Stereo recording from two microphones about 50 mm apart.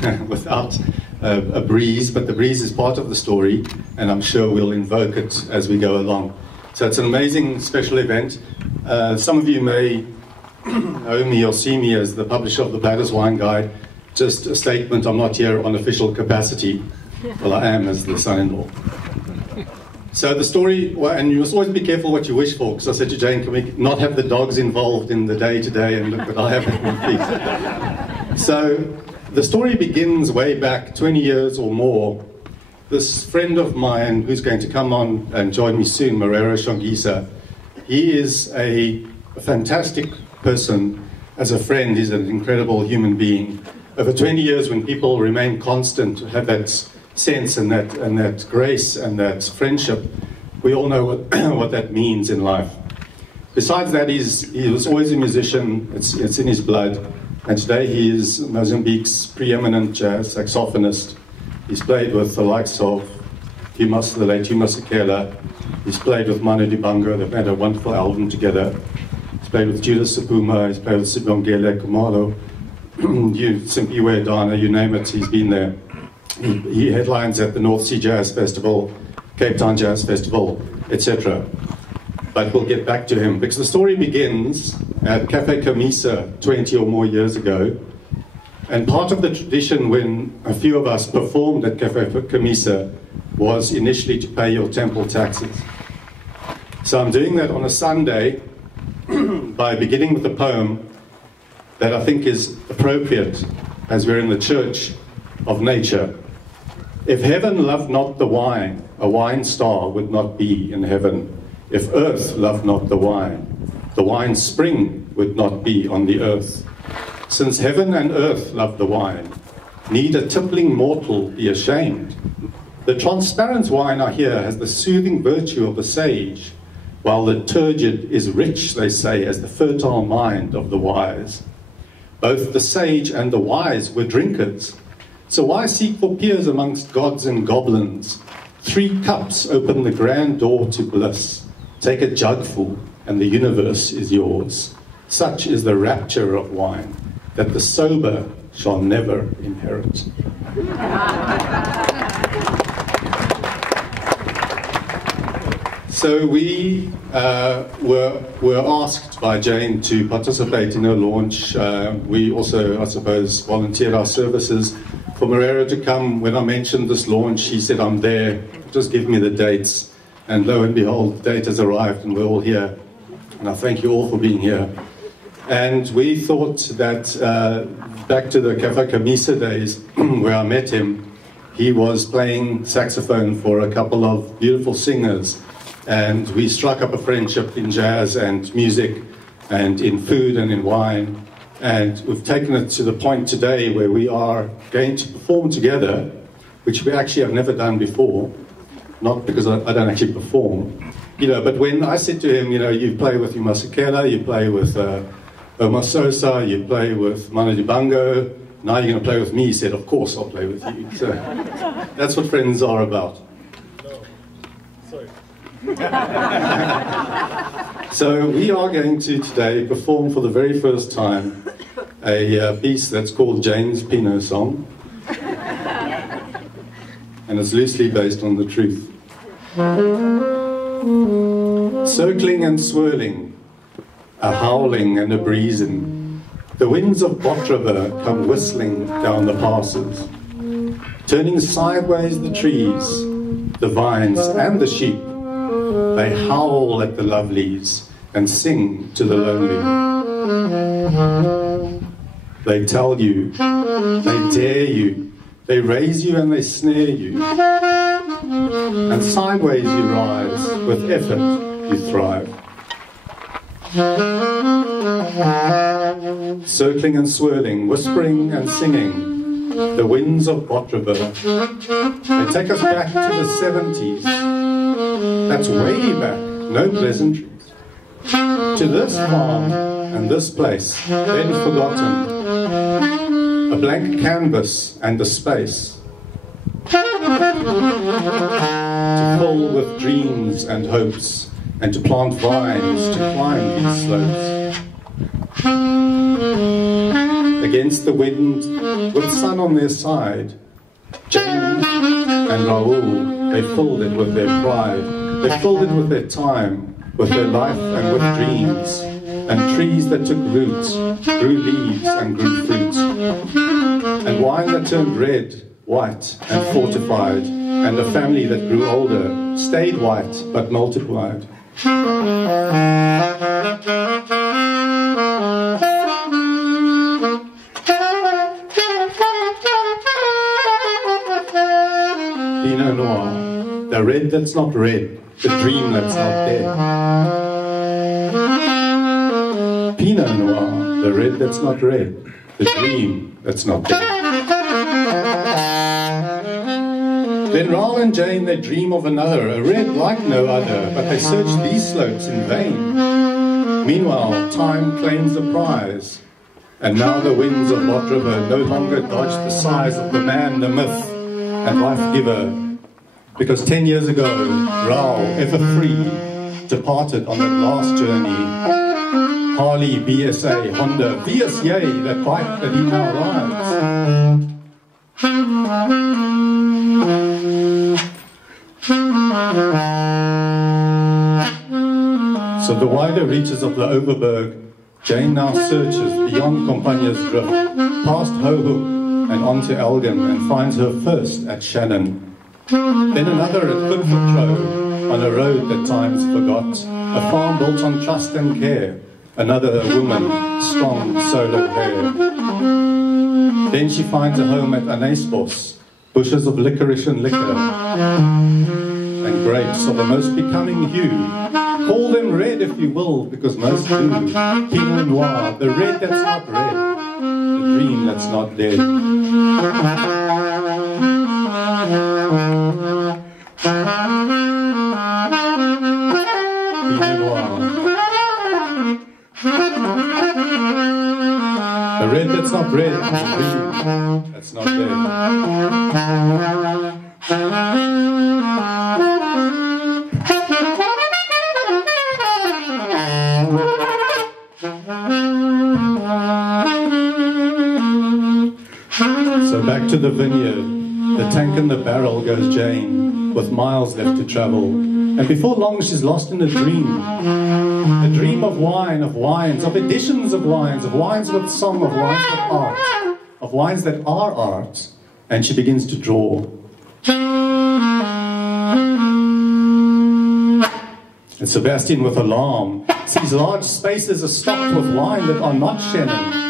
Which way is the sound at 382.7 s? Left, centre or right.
Right.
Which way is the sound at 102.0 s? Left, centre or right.
Right.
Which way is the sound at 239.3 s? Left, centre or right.
Right.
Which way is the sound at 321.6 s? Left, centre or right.
Right.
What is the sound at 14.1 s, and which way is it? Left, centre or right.
A man's voice, right.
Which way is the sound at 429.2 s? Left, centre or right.
Right.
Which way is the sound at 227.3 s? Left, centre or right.
Right.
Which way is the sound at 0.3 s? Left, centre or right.
Right.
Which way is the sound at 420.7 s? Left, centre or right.
Right.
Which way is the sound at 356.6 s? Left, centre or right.
Right.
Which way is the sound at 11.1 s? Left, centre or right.
Right.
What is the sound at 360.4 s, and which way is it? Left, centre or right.
Music, right.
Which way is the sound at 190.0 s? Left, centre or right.
Right.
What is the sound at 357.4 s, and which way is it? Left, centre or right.
Speech, right.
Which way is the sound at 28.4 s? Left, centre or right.
Right.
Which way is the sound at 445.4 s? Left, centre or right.
Right.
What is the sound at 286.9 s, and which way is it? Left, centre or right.
Saxophone, right.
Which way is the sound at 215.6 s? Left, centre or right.
Left.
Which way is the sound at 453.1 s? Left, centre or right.
Right.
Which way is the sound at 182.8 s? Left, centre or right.
Left.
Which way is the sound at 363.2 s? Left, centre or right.
Right.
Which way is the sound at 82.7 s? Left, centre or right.
Right.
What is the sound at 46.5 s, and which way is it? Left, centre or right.
Speech, right.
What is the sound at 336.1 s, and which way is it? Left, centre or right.
Saxophone, right.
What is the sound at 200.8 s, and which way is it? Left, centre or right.
A man's voice, right.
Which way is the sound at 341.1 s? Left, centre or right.
Right.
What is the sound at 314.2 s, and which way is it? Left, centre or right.
Speech, right.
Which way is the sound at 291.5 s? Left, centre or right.
Right.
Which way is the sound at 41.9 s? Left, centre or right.
Right.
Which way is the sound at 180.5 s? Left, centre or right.
Right.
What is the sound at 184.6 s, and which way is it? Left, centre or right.
Speech, right.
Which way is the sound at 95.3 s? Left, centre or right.
Left.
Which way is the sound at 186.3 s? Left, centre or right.
Right.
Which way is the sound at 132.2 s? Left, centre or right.
Right.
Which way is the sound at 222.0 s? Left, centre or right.
Right.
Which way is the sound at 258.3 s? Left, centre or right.
Right.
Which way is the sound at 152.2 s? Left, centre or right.
Right.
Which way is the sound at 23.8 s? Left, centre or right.
Right.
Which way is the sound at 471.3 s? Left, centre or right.
Right.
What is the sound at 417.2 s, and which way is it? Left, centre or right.
Speech, right.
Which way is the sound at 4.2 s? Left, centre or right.
Right.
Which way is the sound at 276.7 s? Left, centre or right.
Right.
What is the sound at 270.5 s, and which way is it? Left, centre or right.
Speech, right.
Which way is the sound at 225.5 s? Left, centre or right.
Centre.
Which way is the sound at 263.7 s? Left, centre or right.
Right.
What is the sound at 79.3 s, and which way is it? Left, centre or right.
Speech, right.